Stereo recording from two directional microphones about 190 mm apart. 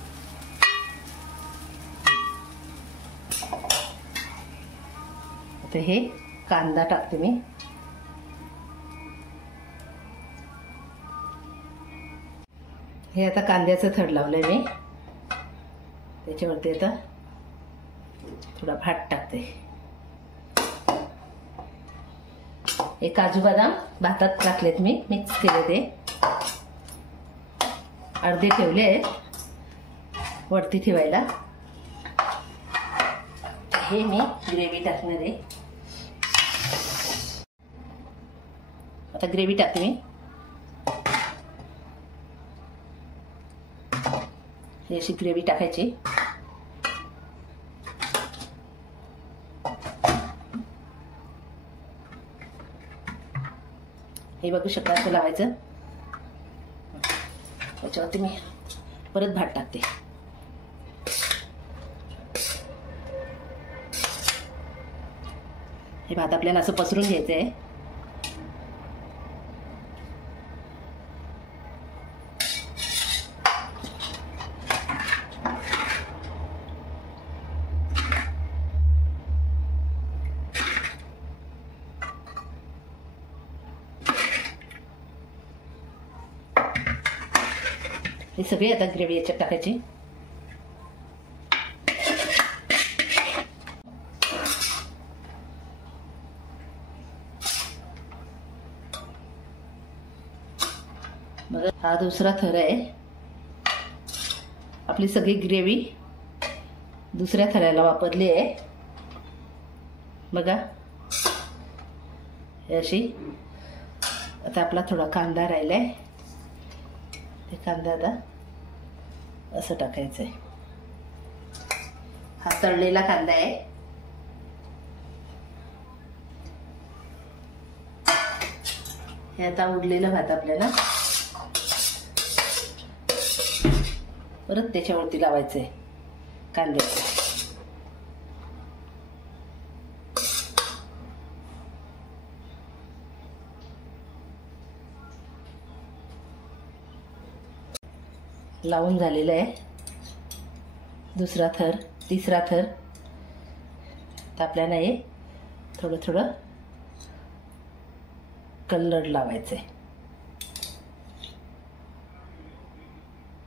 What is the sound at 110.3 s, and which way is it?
A woman's voice, 45° right (ahead or behind).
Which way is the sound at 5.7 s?
55° right (ahead or behind).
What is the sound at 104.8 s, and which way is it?
A woman's voice, 45° right (ahead or behind).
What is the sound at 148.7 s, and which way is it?
A woman's voice, 45° right (ahead or behind).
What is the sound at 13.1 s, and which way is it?
A woman's voice, 55° right (ahead or behind).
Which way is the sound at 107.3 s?
50° right (ahead or behind).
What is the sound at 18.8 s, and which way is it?
A woman's voice, 55° right (ahead or behind).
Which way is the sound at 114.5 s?
45° right (ahead or behind).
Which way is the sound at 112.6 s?
45° right (ahead or behind).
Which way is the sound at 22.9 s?
55° right (ahead or behind).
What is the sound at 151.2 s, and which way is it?
A woman's voice, 50° right (ahead or behind).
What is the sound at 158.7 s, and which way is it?
A woman's voice, 45° right (ahead or behind).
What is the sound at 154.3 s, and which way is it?
A woman's voice, 45° right (ahead or behind).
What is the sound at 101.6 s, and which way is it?
A woman's voice, 55° right (ahead or behind).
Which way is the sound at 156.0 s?
40° right (ahead or behind).